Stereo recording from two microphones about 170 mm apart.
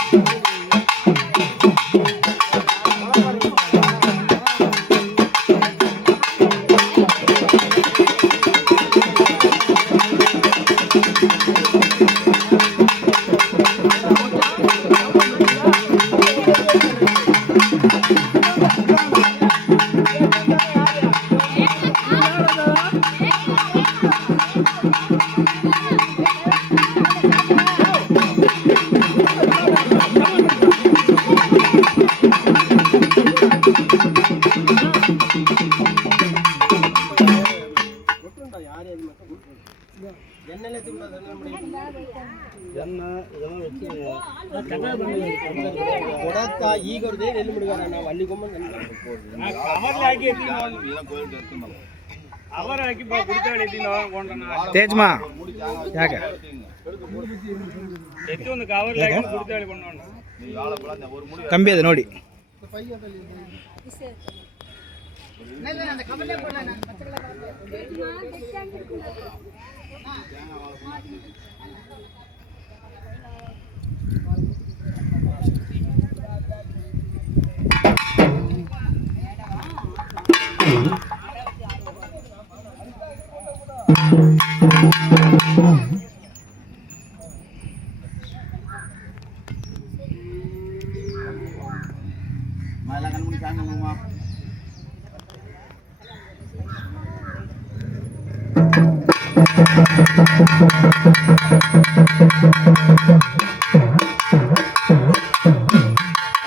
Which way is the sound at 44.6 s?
50° left (ahead or behind).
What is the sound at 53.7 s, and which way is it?
Speech, 10° right (ahead or behind).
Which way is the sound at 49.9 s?
25° left (ahead or behind).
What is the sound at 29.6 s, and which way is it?
Music, 40° left (ahead or behind).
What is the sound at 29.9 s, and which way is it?
Music, 55° left (ahead or behind).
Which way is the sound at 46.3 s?
30° left (ahead or behind).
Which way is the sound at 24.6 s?
60° left (ahead or behind).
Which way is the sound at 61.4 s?
40° right (ahead or behind).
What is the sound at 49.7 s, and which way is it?
Speech, 45° left (ahead or behind).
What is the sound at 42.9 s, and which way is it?
Speech, 55° left (ahead or behind).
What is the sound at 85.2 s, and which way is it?
Music, 15° left (ahead or behind).